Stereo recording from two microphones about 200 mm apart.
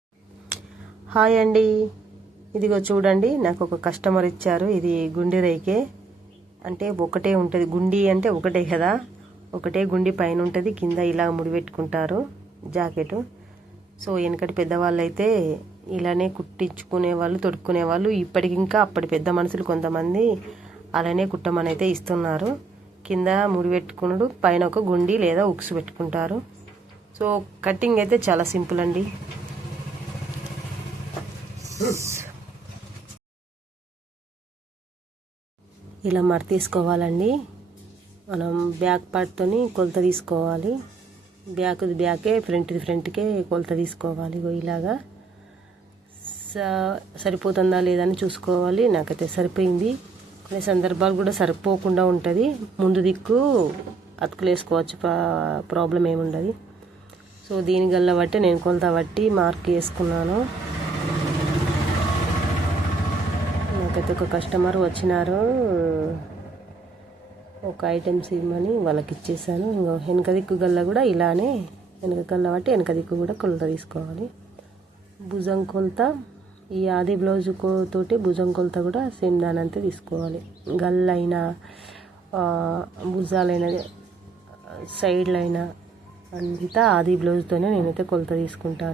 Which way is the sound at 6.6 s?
5° right (ahead or behind).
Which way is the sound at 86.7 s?
5° right (ahead or behind).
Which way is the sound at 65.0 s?
Centre (ahead or behind).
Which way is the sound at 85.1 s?
Centre (ahead or behind).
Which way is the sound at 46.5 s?
Centre (ahead or behind).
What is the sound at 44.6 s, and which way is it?
A woman's voice, 5° right (ahead or behind).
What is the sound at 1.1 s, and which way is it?
A woman's voice, centre (ahead or behind).